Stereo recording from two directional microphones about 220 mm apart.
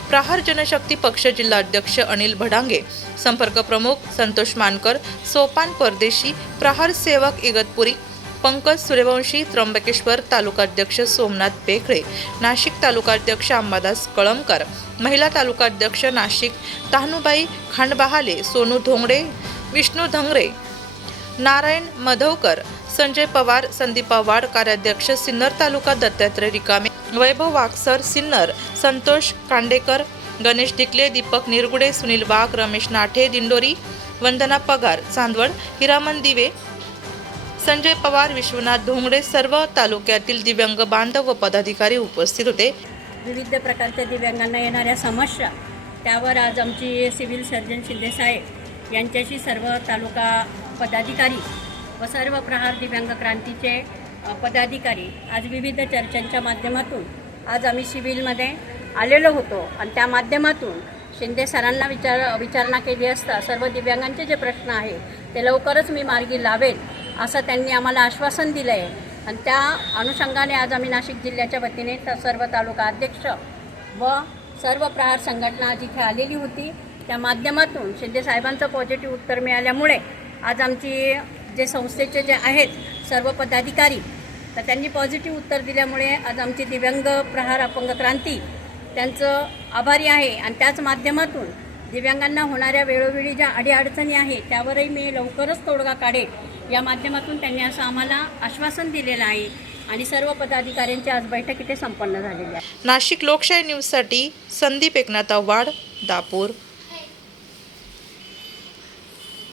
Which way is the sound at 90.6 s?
15° left (ahead or behind).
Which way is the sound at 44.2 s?
20° left (ahead or behind).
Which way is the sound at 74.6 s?
20° right (ahead or behind).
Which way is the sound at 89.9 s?
Centre (ahead or behind).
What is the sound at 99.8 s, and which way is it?
A woman's voice, 25° left (ahead or behind).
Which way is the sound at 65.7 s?
Centre (ahead or behind).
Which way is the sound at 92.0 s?
15° left (ahead or behind).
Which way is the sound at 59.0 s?
5° left (ahead or behind).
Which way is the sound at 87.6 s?
15° left (ahead or behind).